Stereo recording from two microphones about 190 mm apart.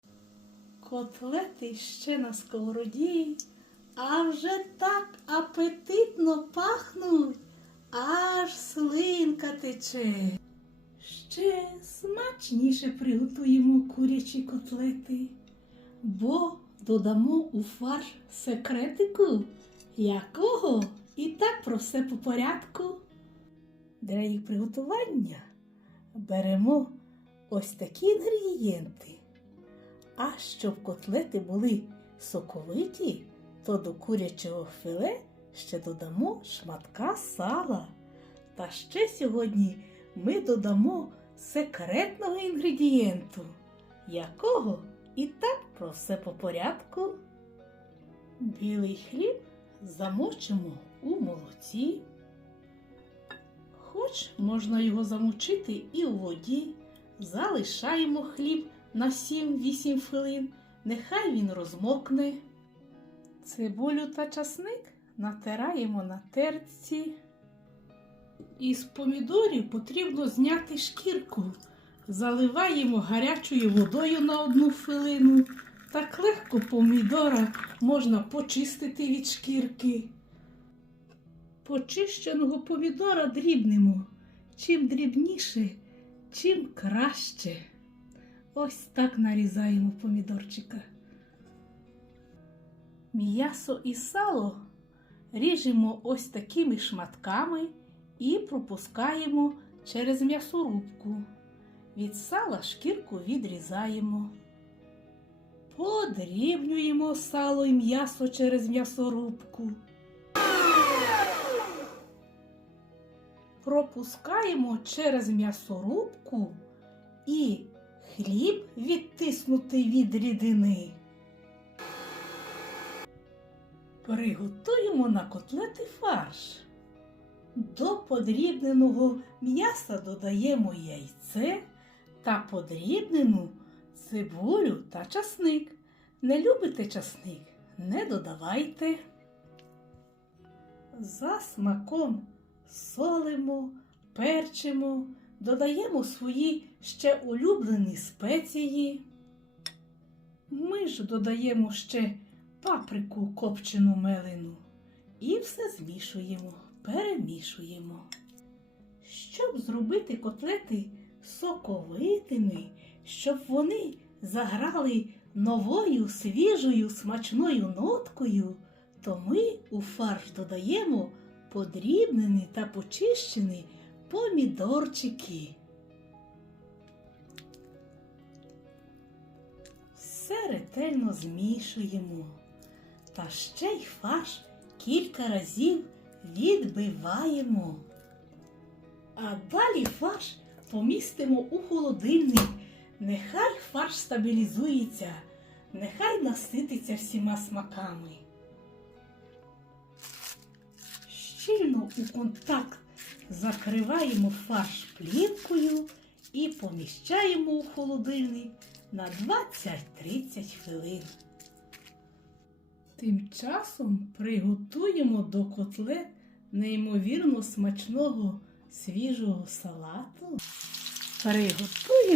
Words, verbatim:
Котлети ще на сковороді, а вже так апетитно пахнуть, аж слинка тече. Ще смачніше приготуємо курячі котлети, бо додамо у фарш секретику, якого і так про все по порядку. Для їх приготування беремо ось такі інгредієнти. А щоб котлети були соковиті, то до курячого філе ще додамо шматка сала. Та ще сьогодні ми додамо секретного інгредієнту, якого і так про все по порядку. Білий хліб замочимо у молоці. Хоч можна його замочити і у воді. Залишаємо хліб на сім-вісім хвилин, нехай він розмокне. Цибулю та часник натираємо на терці. Із помідорів потрібно зняти шкірку. Заливаємо гарячою водою на одну хвилину. Так легко помідора можна почистити від шкірки. Почищеного помідора дрібнемо. Чим дрібніше, чим краще. Ось так нарізаємо помідорчика. М'ясо і сало ріжемо ось такими шматками і пропускаємо через м'ясорубку. Від сала шкірку відрізаємо. Подрібнюємо сало і м'ясо через м'ясорубку. Пропускаємо через м'ясорубку і хліб, відтиснутий від рідини. Приготуємо на котлети фарш. До подрібненого м'яса додаємо яйце та подрібнену цибулю та часник. Не любите часник? Не додавайте. За смаком солимо, перчимо, додаємо свої ще улюблені спеції. Ми ж додаємо ще паприку копчену мелену і все змішуємо, перемішуємо. Щоб зробити котлети соковитими, щоб вони заграли новою, свіжою, смачною ноткою, то ми у фарш додаємо подрібнені та почищені помідорчики. Все ретельно змішуємо. Та ще й фарш кілька разів відбиваємо. А далі фарш помістимо у холодильник. Нехай фарш стабілізується, нехай насититься всіма смаками. Щільно у контакт закриваємо фарш плівкою і поміщаємо у холодильник на двадцять-тридцять хвилин. Тим часом приготуємо до котлет неймовірно смачного свіжого салату. Приготуємо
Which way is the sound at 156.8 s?
35° left (ahead or behind).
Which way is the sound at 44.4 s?
10° left (ahead or behind).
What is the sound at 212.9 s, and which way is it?
Speech, 45° left (ahead or behind).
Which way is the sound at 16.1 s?
35° left (ahead or behind).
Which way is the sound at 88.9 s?
45° left (ahead or behind).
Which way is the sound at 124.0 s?
25° left (ahead or behind).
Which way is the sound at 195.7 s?
40° left (ahead or behind).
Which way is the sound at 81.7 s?
45° left (ahead or behind).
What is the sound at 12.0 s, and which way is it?
Speech, 40° left (ahead or behind).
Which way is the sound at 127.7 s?
35° left (ahead or behind).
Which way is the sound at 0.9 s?
25° left (ahead or behind).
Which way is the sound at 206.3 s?
40° left (ahead or behind).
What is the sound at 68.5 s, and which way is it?
Speech, 25° left (ahead or behind).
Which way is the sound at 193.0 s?
35° left (ahead or behind).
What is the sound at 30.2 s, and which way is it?
A woman's voice, 20° left (ahead or behind).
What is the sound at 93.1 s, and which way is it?
A woman's voice, 15° left (ahead or behind).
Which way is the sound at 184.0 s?
40° left (ahead or behind).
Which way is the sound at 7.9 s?
20° left (ahead or behind).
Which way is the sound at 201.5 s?
40° left (ahead or behind).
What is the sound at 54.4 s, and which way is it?
Speech, 20° left (ahead or behind).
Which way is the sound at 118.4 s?
20° left (ahead or behind).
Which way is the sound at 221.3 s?
10° left (ahead or behind).